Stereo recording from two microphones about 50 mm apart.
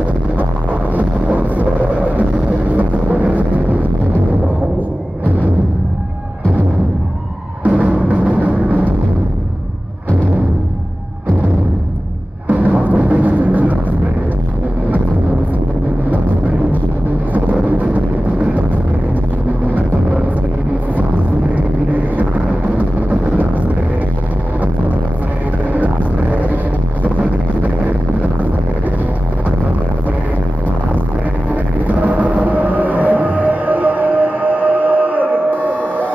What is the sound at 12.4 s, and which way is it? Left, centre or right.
Music, right.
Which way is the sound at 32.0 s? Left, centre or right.
Right.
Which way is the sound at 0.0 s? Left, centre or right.
Right.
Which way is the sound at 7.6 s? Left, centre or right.
Right.